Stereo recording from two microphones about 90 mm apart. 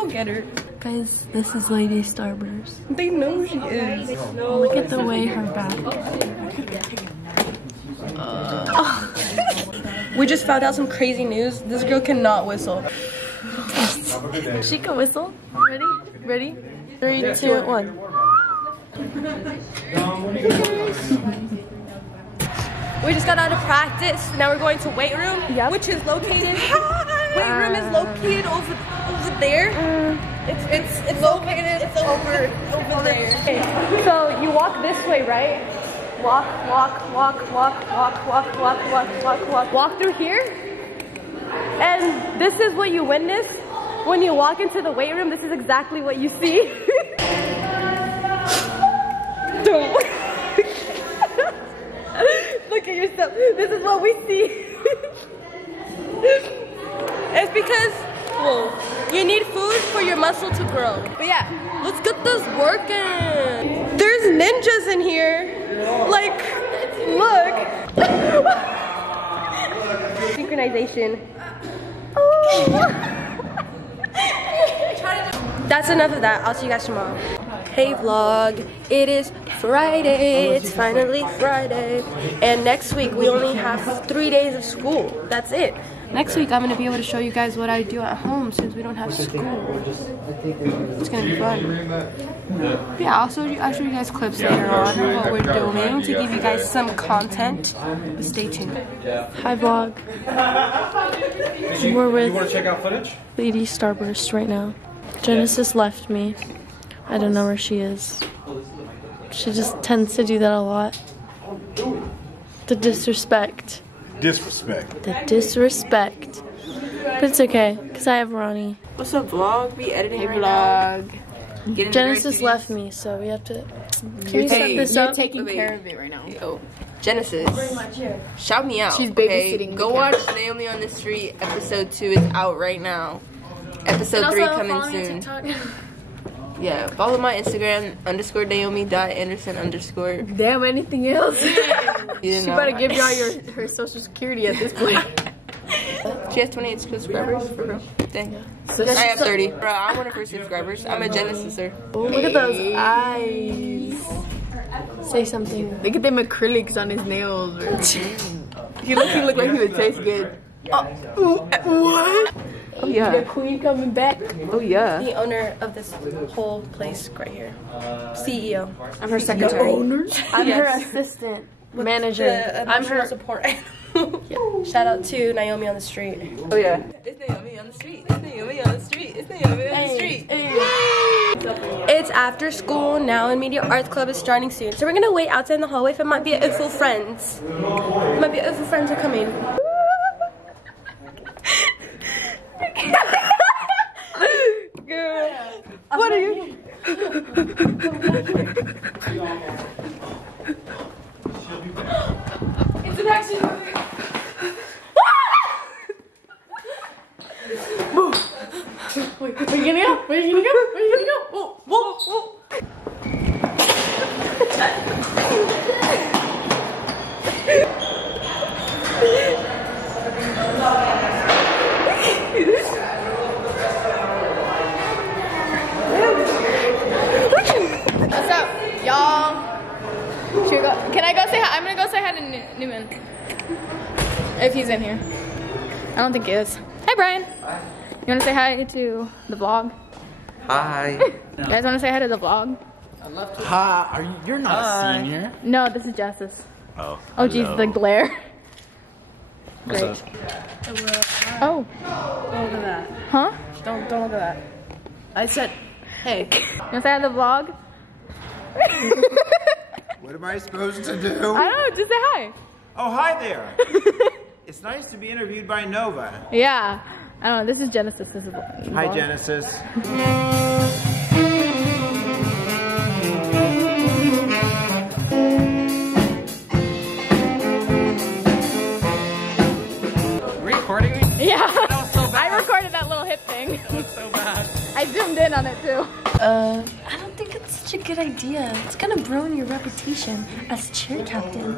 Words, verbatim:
I'll get her. Guys, this is Lady Starburst. They know she is. Oh, look at the way her back is. Uh. Oh. We just found out some crazy news. This girl cannot whistle. She can whistle. Ready? Ready? Three, two, one. We just got out of practice. Now we're going to weight room, yep. which is located. Weight room is located over over there. Mm. It's it's it's located. It's over over there. Okay. So you walk this way, right? Walk, walk, walk, walk, walk, walk, walk, walk, walk, walk. Walk through here, and this is what you witness when you walk into the weight room. This is exactly what you see. Don't. Look at yourself. This is what we see. It's because, well, you need food for your muscle to grow. But yeah, let's get this working. There's ninjas in here. Like, look. Synchronization. Oh. That's enough of that. I'll see you guys tomorrow. Hey vlog, it is Friday, it's finally Friday, and next week we only have three days of school, that's it. Next week I'm going to be able to show you guys what I do at home since we don't have school. It's going to be fun. Yeah, I'll show you, I'll show you guys clips later on of what we're doing to give you guys some content, but stay tuned. Hi vlog, we're with you want to check out footage? Lady Starburst right now. Genesis left me. I don't know where she is. She just tends to do that a lot. The disrespect. Disrespect. The disrespect. But it's okay, because I have Ronnie. What's up, vlog? We editing hey, right vlog. Now. Genesis left me, so we have to... Can you're you set this you're up? taking Wait. care of it right now. Yo. Genesis. Shout me out. She's babysitting. Okay? Go watch Naomi on the Street. Episode two is out right now. Episode three coming soon. Yeah, follow my Instagram, underscore Naomi dot Anderson underscore. Damn, anything else? She know. Better give y'all your her social security at this point. She has twenty-eight subscribers, for real. Dang. So I have thirty. Bro, I'm one of her subscribers. I'm a Genesiser. Oh, look at those eyes. Say something. Look at them acrylics on his nails. He look, he look like he would taste good. Oh, what? Oh yeah. The queen coming back. Oh yeah. The owner of this whole place right here. C E O. I'm her secretary. The owner? I'm yes. her assistant. With manager. The, uh, I'm her support. Yeah. Shout out to Naomi on the Street. Oh yeah. It's Naomi on the Street. It's Naomi on the Street. It's Naomi on the Street. Hey, hey. It's after school now and Media Arts Club is starting soon. So we're gonna wait outside in the hallway for my beautiful friends. My beautiful friends are coming. Girl, what are you? It's an action movie. Wait, where are you gonna go? Where are you gonna go? Where are you gonna go? Whoa, whoa, whoa. What's up, y'all? Can I go say hi? I'm gonna go say hi to Newman. If he's in here. I don't think he is. Hey, Brian. Hi. You wanna say hi to the vlog? Hi. You guys wanna say hi to the vlog? I'd love to. Hi. Are you, you're not hi. a senior. No, this is Justice. Oh. Oh, jeez, the glare. What's Great. Up? Oh. Don't look at that. Huh? Don't don't look at that. I said, hey. You wanna say hi to the vlog? What am I supposed to do? I don't know, just say hi. Oh, hi there. It's nice to be interviewed by Nova. Yeah. I don't know, this is Genesis. This is the Hi, vlog. Genesis. Recording me? Yeah. That was so bad. I recorded that little hip thing. That was so bad. I zoomed in on it too. Uh, I don't think it's such a good idea. It's gonna ruin your reputation as cheer captain.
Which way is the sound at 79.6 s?
Centre (ahead or behind).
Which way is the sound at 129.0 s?
20° left (ahead or behind).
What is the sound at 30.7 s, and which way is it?
Speech, 5° right (ahead or behind).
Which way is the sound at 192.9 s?
20° left (ahead or behind).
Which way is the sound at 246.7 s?
15° left (ahead or behind).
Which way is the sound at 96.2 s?
20° left (ahead or behind).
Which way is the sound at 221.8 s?
20° left (ahead or behind).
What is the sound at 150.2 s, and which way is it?
Speech, 20° right (ahead or behind).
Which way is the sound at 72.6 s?
15° left (ahead or behind).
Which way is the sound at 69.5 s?
15° left (ahead or behind).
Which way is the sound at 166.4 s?
15° left (ahead or behind).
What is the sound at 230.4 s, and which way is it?
Music, 20° left (ahead or behind).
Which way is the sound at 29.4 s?
5° left (ahead or behind).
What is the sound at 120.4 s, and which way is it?
Speech, 20° left (ahead or behind).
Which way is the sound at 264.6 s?
20° right (ahead or behind).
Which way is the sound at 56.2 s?
15° left (ahead or behind).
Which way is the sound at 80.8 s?
15° left (ahead or behind).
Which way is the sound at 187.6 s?
20° left (ahead or behind).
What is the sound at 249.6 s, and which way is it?
A woman's voice, 15° left (ahead or behind).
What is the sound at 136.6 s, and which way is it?
Speech, 15° right (ahead or behind).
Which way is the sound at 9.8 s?
20° left (ahead or behind).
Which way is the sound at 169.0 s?
20° left (ahead or behind).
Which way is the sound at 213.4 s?
20° left (ahead or behind).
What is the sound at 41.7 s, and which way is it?
Speech, 15° left (ahead or behind).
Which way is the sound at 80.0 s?
15° right (ahead or behind).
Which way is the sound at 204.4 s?
20° left (ahead or behind).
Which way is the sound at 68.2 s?
15° left (ahead or behind).